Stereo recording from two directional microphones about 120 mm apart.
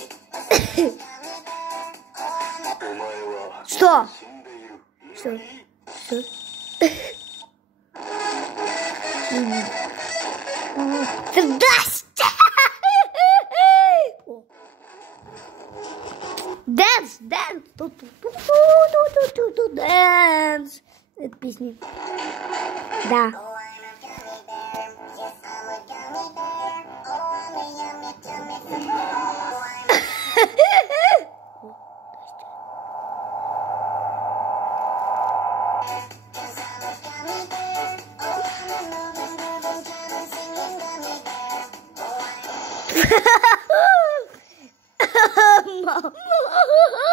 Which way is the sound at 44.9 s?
30° left (ahead or behind).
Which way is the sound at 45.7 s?
55° left (ahead or behind).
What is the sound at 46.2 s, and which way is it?
Snicker, 70° left (ahead or behind).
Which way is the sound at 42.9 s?
15° left (ahead or behind).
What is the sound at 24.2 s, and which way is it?
Music, 25° left (ahead or behind).